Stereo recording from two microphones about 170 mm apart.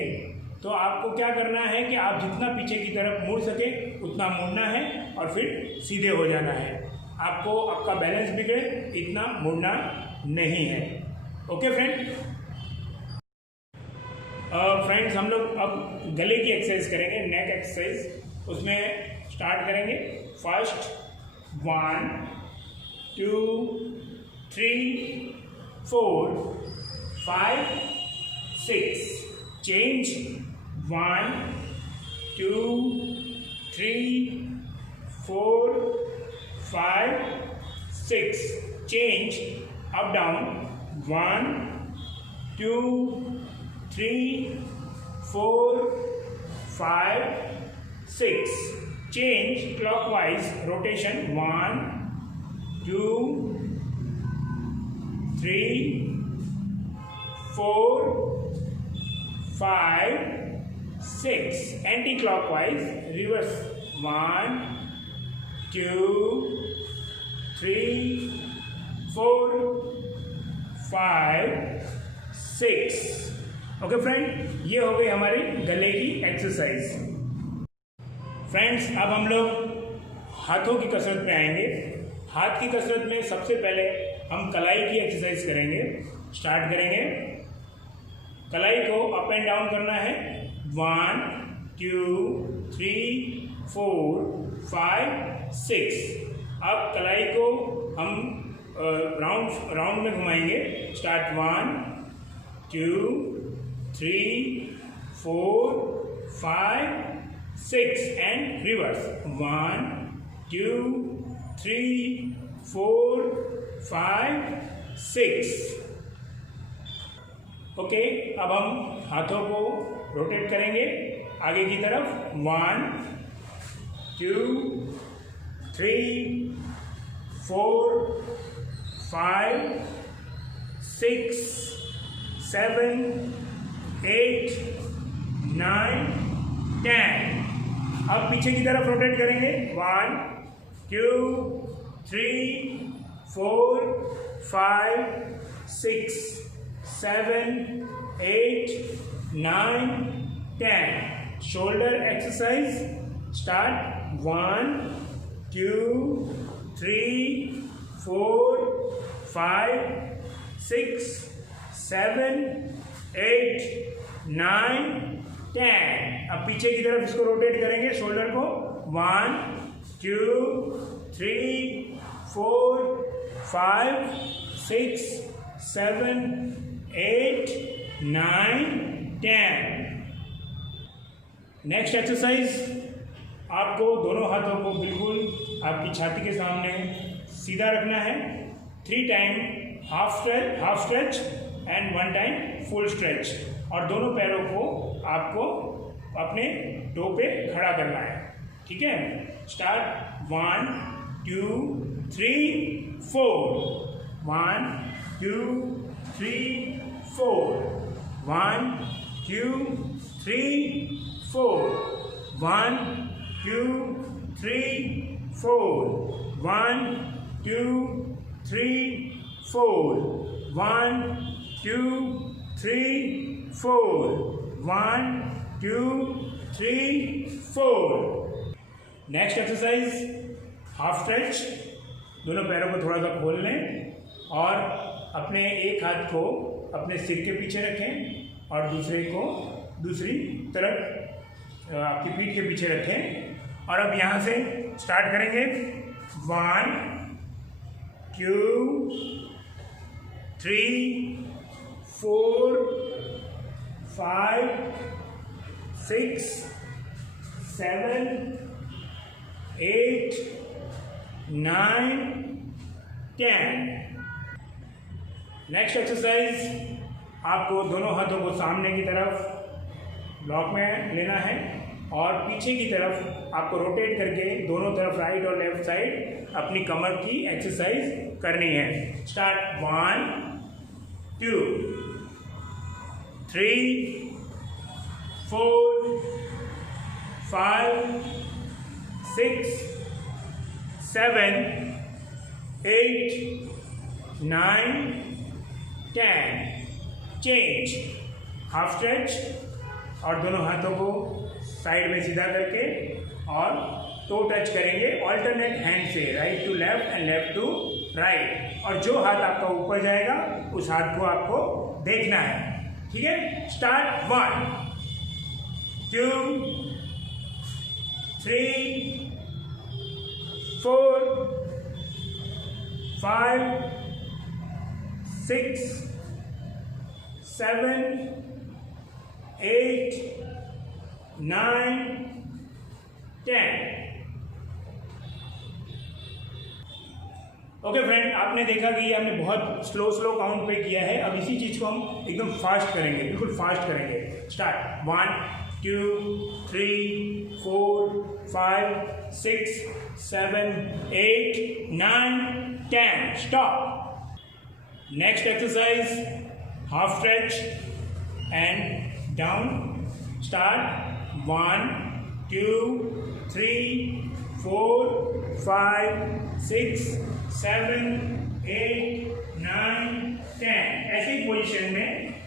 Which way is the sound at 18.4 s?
40° left (ahead or behind).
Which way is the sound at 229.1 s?
30° left (ahead or behind).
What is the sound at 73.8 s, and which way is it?
A man's voice, 15° left (ahead or behind).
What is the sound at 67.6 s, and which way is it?
Speech, 25° left (ahead or behind).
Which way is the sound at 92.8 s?
35° left (ahead or behind).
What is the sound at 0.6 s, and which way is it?
A man's voice, 30° left (ahead or behind).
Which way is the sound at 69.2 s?
25° left (ahead or behind).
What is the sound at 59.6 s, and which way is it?
Speech, 35° left (ahead or behind).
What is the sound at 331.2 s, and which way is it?
A man's voice, 25° left (ahead or behind).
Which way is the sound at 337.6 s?
30° left (ahead or behind).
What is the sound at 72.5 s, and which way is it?
A man's voice, 25° left (ahead or behind).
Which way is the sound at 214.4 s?
5° left (ahead or behind).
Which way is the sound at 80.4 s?
30° left (ahead or behind).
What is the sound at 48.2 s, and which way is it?
Speech, 25° left (ahead or behind).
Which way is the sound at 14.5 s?
35° left (ahead or behind).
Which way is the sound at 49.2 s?
45° left (ahead or behind).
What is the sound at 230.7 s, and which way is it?
A man's voice, 25° left (ahead or behind).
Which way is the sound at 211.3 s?
25° left (ahead or behind).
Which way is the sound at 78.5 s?
40° left (ahead or behind).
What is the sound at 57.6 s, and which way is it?
Speech, 40° left (ahead or behind).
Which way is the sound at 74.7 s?
30° left (ahead or behind).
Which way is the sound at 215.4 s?
20° left (ahead or behind).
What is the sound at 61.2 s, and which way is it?
Speech, 35° left (ahead or behind).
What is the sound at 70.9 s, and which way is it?
Speech, 45° left (ahead or behind).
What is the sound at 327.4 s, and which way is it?
A man's voice, 20° left (ahead or behind).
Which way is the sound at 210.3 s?
15° left (ahead or behind).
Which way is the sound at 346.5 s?
10° left (ahead or behind).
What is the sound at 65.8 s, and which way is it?
Speech, 30° left (ahead or behind).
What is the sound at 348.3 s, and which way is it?
A man's voice, 20° left (ahead or behind).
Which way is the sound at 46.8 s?
20° left (ahead or behind).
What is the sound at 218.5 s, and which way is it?
A man's voice, 25° left (ahead or behind).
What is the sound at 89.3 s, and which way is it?
A man's voice, 35° left (ahead or behind).